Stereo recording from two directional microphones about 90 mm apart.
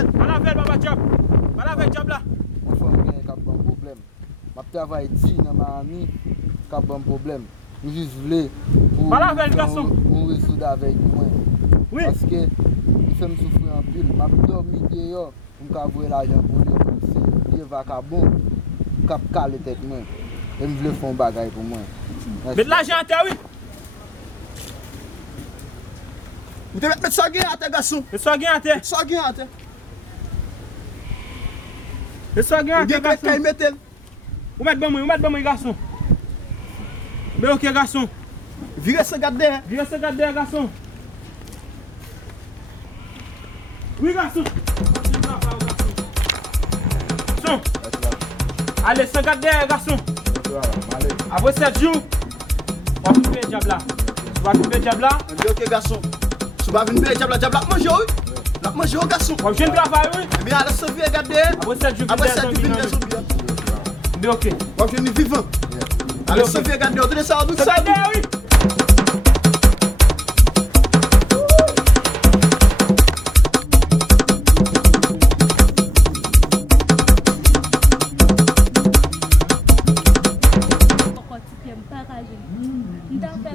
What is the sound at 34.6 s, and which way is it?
A man's voice, 20° left (ahead or behind).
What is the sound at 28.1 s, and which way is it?
A man's voice, 10° left (ahead or behind).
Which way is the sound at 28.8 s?
40° left (ahead or behind).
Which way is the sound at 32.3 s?
20° left (ahead or behind).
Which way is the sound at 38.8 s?
25° left (ahead or behind).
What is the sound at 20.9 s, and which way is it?
Speech, 5° right (ahead or behind).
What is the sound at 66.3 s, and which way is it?
Music, 5° left (ahead or behind).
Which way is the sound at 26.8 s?
25° left (ahead or behind).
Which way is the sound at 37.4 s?
15° left (ahead or behind).